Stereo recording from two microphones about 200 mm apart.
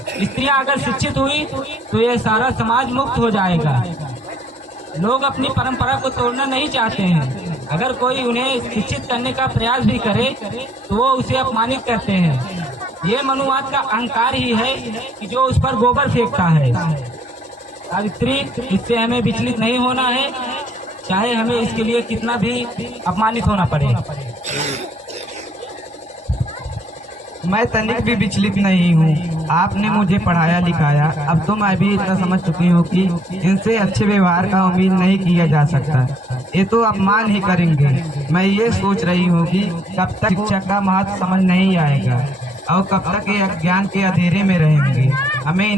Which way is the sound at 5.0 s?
35° left (ahead or behind).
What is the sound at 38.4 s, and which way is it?
Speech, 30° left (ahead or behind).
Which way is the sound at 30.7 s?
15° right (ahead or behind).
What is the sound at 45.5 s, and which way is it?
Speech, 35° left (ahead or behind).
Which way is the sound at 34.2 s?
15° right (ahead or behind).